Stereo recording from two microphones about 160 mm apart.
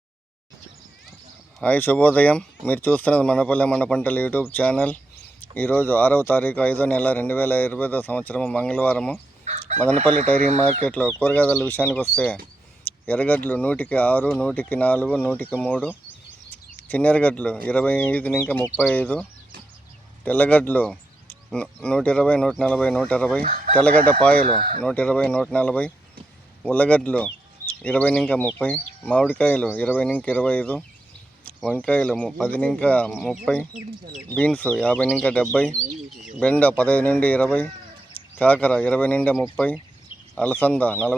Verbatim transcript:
Hi శుభోదయం. మీరు చూస్తున్నది మనపల్లె మన పంటల యూట్యూబ్ ఛానల్. ఈరోజు ఆరవ తారీఖు ఐదో నెల రెండు వేల ఇరవై ఐదో సంవత్సరము మంగళవారము. మదనపల్లి డైరీ మార్కెట్లో కూరగాయల విషయానికి వస్తే ఎర్రగడ్డలు నూటికి ఆరు, నూటికి నాలుగు, నూటికి మూడు, చిన్నెరగడ్డలు ఇరవై ఐదు ఇంకా ముప్పై ఐదు, తెల్లగడ్డలు నూట ఇరవై, నూట నలభై, నూట ఇరవై, తెల్లగడ్డ పాయలు నూట ఇరవై, నూట నలభై, ఉల్లగడ్డలు ఇరవై ఇంకా ముప్పై, మామిడికాయలు ఇరవై ఇంకా ఇరవై ఐదు, వంకాయలు పది ఇంకా ముప్పై, బీన్స్ యాభై ఇంకా డెబ్బై, బెండ పదహైదు నుండి ఇరవై, కాకర ఇరవై నుండి ముప్పై, అలసంద నలభై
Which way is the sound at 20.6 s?
10° left (ahead or behind).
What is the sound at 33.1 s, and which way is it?
Speech, centre (ahead or behind).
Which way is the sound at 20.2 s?
10° left (ahead or behind).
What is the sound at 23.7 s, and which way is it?
Speech, 10° left (ahead or behind).